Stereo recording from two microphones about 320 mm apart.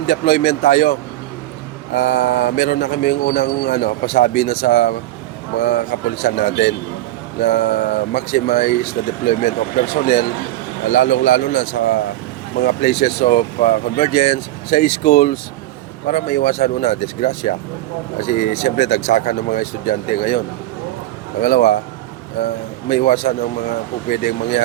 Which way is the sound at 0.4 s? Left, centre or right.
Left.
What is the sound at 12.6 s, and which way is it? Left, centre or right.
Speech, left.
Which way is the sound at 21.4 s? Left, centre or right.
Left.